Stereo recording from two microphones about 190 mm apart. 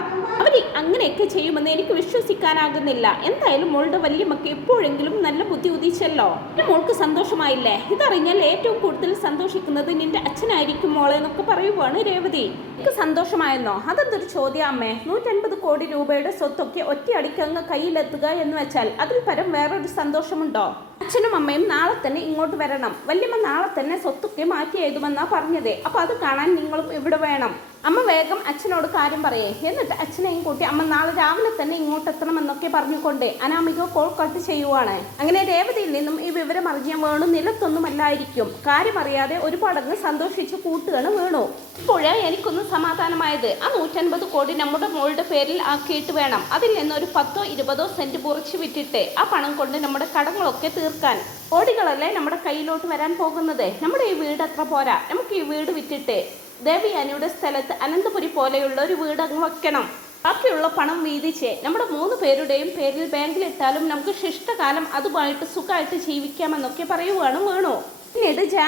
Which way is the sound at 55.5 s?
Centre (ahead or behind).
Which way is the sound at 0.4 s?
15° left (ahead or behind).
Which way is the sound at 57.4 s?
Centre (ahead or behind).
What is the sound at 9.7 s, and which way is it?
A woman's voice, 15° left (ahead or behind).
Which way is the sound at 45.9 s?
5° left (ahead or behind).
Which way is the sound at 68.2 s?
15° left (ahead or behind).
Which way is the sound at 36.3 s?
10° left (ahead or behind).